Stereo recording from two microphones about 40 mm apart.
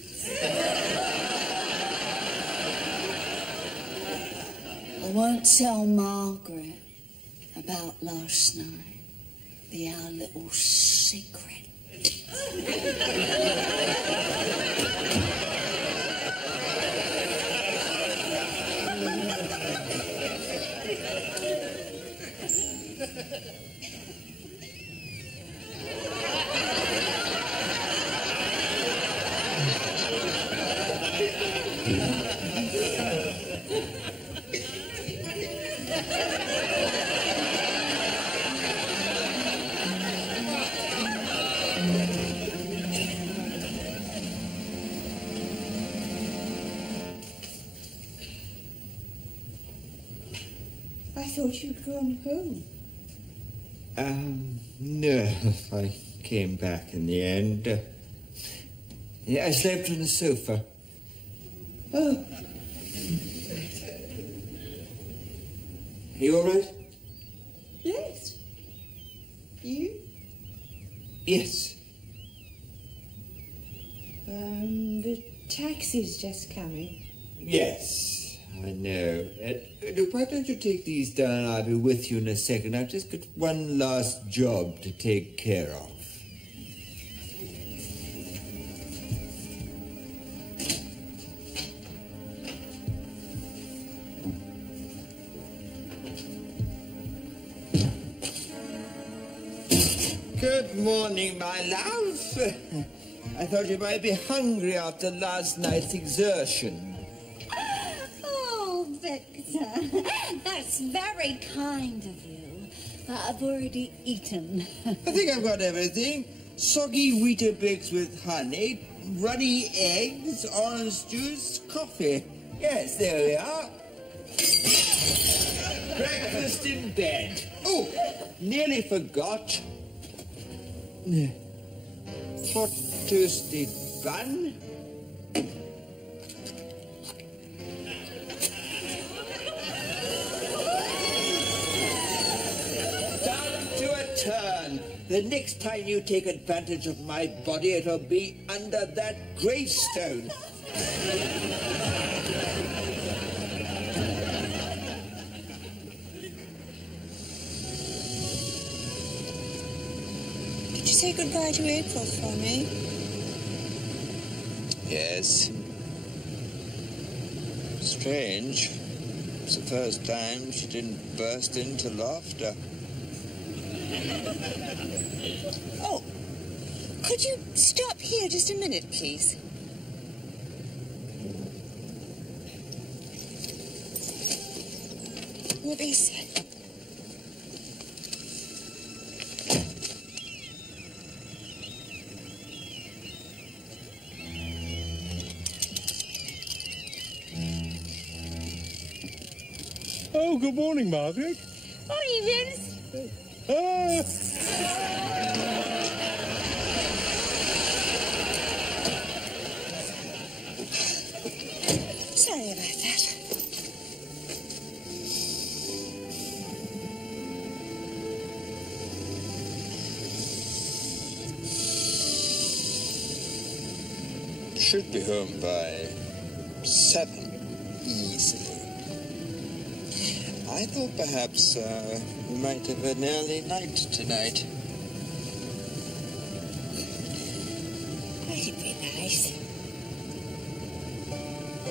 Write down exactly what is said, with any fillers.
I won't tell Margaret about last night. Be our little secret. I thought you'd gone home. Um, no, I came back in the end. Uh, yeah, I slept on the sofa. Oh. Are you all right? Yes. You? Yes. Um, the taxi's just coming. Yes. I know. Uh, why don't you take these down? I'll be with you in a second. I've just got one last job to take care of. Good morning, my love. I thought you might be hungry after last night's exertion. Victor, that's very kind of you. Uh, I've already eaten. I think I've got everything. Soggy Weetabix with honey, runny eggs, orange juice, coffee. Yes, there we are. Breakfast in bed. Oh, nearly forgot. Hot toasted bun. Turn. The next time you take advantage of my body, it'll be under that gravestone. Did you say goodbye to April for me? Yes. Strange. It's the first time she didn't burst into laughter. Oh, could you stop here just a minute, please? What is it? Oh, good morning, Margaret. Morning, Vince. Ah. Sorry about that. Should be home by seven, easily. I thought perhaps uh, we might have an early night tonight. Might it be nice?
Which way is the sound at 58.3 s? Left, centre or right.
Centre.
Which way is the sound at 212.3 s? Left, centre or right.
Centre.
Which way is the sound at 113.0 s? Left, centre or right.
Centre.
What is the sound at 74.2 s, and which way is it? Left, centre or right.
Speech, centre.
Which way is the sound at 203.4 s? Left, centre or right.
Centre.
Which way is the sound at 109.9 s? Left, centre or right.
Centre.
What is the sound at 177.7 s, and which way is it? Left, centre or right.
Speech, centre.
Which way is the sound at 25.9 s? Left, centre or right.
Centre.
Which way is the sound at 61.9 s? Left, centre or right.
Centre.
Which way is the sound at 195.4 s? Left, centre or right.
Centre.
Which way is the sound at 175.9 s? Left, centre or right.
Right.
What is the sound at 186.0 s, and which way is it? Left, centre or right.
Vehicle, centre.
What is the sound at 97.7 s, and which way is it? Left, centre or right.
Music, centre.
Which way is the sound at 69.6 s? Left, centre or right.
Centre.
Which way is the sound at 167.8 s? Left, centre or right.
Centre.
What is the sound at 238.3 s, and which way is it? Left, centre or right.
Music, centre.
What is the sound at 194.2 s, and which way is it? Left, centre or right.
Music, centre.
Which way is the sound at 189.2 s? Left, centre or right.
Centre.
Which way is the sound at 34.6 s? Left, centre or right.
Centre.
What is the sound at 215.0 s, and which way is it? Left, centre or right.
Music, centre.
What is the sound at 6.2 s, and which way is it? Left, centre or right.
Speech, centre.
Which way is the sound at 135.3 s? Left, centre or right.
Right.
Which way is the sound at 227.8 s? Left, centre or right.
Centre.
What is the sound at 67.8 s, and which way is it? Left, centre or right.
A woman's voice, centre.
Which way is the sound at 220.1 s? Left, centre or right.
Centre.